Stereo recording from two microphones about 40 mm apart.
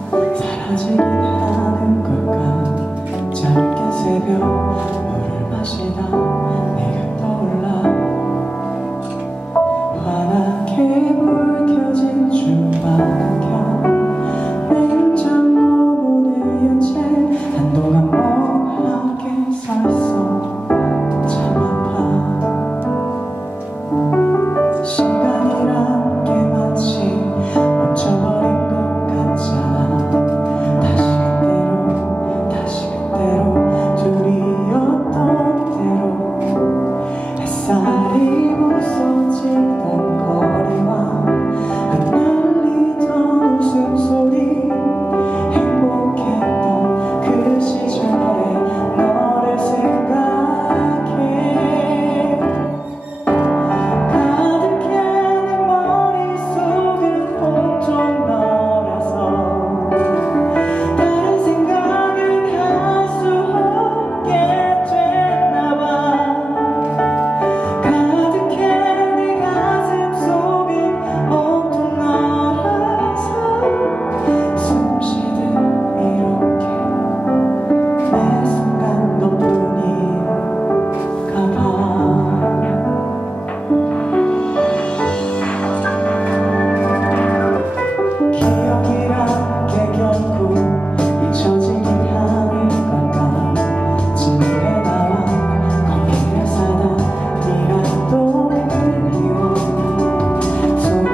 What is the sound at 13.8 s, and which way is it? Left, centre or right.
Music, left.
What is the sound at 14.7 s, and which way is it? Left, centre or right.
Music, left.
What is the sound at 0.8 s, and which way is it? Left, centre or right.
Music, left.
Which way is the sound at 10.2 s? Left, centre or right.
Left.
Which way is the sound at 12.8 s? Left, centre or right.
Centre.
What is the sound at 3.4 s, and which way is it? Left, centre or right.
Music, left.